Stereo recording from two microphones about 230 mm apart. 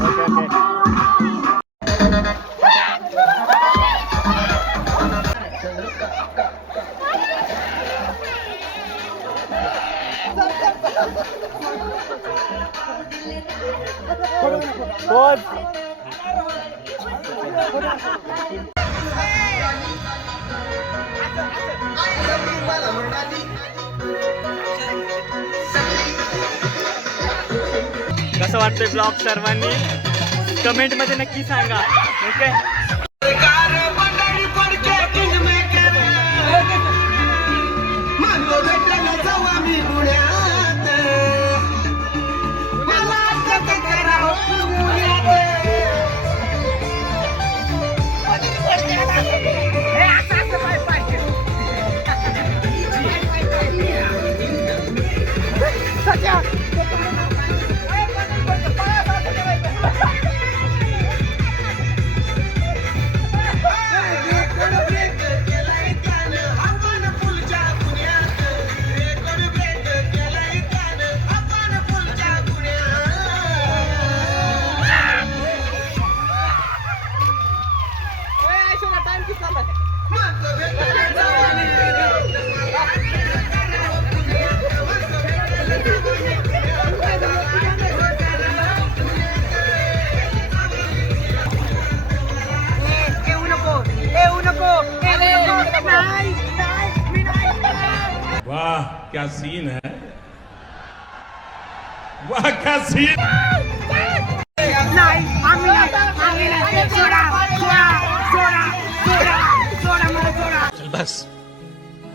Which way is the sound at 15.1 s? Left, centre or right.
Centre.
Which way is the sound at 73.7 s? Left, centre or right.
Right.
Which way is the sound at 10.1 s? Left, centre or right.
Left.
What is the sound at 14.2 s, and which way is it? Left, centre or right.
Music, left.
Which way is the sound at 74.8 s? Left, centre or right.
Centre.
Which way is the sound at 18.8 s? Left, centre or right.
Centre.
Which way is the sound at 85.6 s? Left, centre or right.
Right.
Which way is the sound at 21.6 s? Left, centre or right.
Centre.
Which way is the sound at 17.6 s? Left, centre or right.
Left.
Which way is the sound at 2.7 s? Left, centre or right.
Left.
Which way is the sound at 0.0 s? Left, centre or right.
Centre.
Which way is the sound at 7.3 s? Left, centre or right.
Left.